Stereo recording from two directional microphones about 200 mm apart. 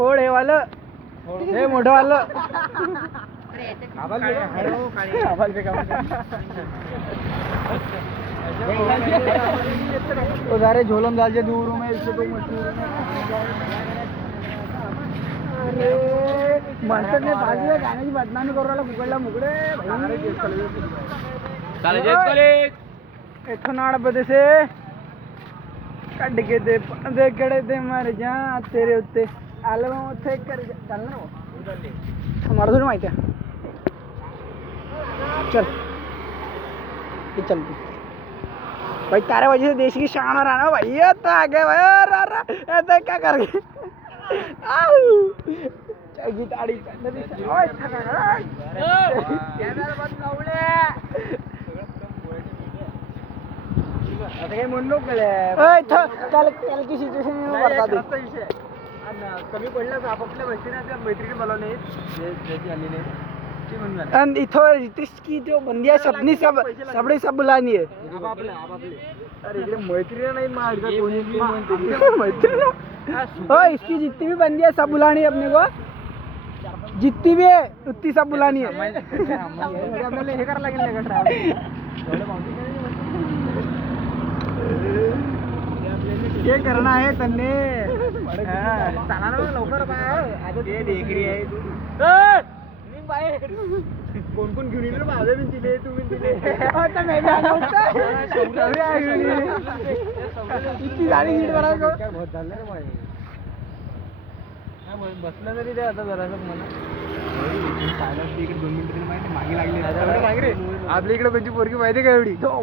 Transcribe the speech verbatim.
फोड हे वालं हे मोठं वालं तो सारे झोलम दाल दूर में इससे तो मशहूर मास्टर ने बाजूला गाण्याची बदनामी करू राहिला कुकडला मुकडे इथून आडपते से ਕੱਢ ਕੇ ਦੇ ਦੇ ਗੜੇ ਤੇ ਮਰ ਜਾ ਤੇਰੇ ਉੱਤੇ ਆਲਮ ਉੱਥੇ ਕਰ ਚੱਲ ਨਾ हमारा थोड़ी माहिती है चल ये चल भाई तारे वजह से देश की शान और आना भाई ये तो आगे भाई रा रा ऐसा क्या कर गए आओ चल गिटारी ओए थका कैमरा बंद लावले आता काय म्हणलो केले ओए चल चल की सिच्युएशन बता दे कमी पडलं आपापल्या मैत्रिणी मैत्रिणी बोलवले ज्याची आली नाही ती म्हणून आणि इथं रितेश की जो बंदी आहे सबनी सब सबडे सब बुलानी आहे आपापले आपापले अरे इकडे मैत्रिणी नाही मार का कोणी मैत्रिणी ओ इसकी जितनी भी बंदी है सब बुलानी है अपने को जितनी भी है उतनी सब बुलानी है आपल्याला हे करायला लागेल का ट्रॅव्हल ये करना है तन्ने चला ना लवकर आता ते डेकरी आहे तू निघ बाय कोण कोण घेऊन येणार माझे पण दिले तुम्ही दिले आता मी आलो इतकी गाडी नीट बरा को काय बहुत झालं रे भाई काय बसलं तरी ते आता जरासं मला सायला इकडे दोन मिनिटं माहिती मागे लागली मागे रे आपल्या इकडे कोणची पोरगी माहिती का एवढी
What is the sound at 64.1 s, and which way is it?
Speech, 15° right (ahead or behind).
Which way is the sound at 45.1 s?
35° left (ahead or behind).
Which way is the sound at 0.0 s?
5° left (ahead or behind).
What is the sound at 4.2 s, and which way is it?
Speech, 40° right (ahead or behind).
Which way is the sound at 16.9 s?
15° right (ahead or behind).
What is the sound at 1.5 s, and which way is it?
A man's voice, centre (ahead or behind).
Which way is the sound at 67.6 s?
5° left (ahead or behind).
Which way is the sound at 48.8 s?
50° left (ahead or behind).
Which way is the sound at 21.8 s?
50° right (ahead or behind).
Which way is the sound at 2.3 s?
50° left (ahead or behind).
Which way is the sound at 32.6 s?
20° left (ahead or behind).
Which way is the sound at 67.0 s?
20° right (ahead or behind).